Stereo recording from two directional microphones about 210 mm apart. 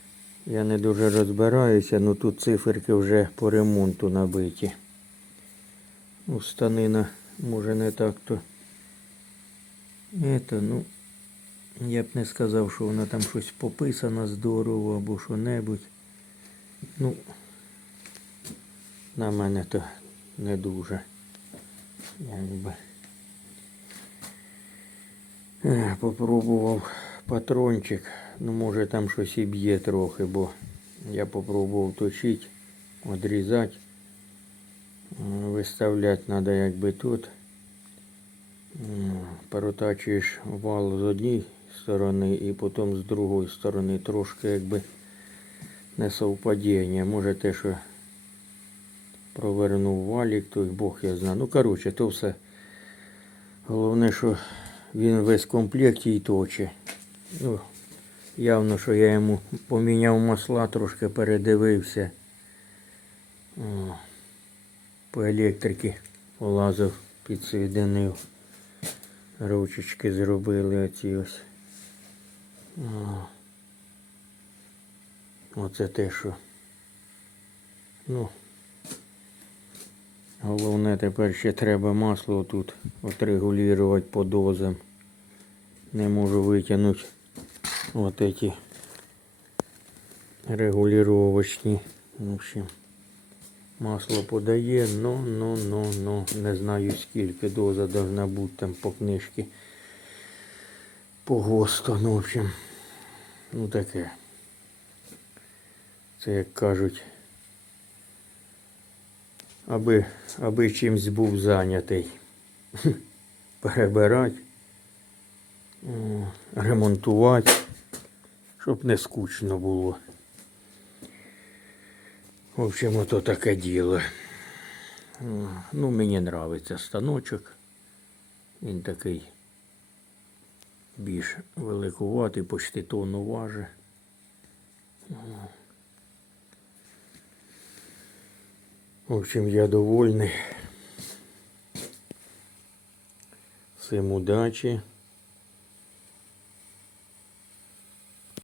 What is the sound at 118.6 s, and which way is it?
Speech, centre (ahead or behind).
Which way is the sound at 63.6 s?
10° left (ahead or behind).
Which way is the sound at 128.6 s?
5° left (ahead or behind).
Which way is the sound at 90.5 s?
25° right (ahead or behind).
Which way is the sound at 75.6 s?
5° left (ahead or behind).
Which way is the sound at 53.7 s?
10° left (ahead or behind).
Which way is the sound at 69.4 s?
10° left (ahead or behind).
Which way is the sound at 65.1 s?
15° left (ahead or behind).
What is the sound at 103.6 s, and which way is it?
Speech, 5° left (ahead or behind).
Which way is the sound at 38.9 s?
Centre (ahead or behind).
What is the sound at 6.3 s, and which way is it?
Speech, 5° left (ahead or behind).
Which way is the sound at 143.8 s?
5° left (ahead or behind).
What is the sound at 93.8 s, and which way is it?
Speech, 10° left (ahead or behind).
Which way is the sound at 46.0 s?
5° left (ahead or behind).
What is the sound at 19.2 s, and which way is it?
Speech, centre (ahead or behind).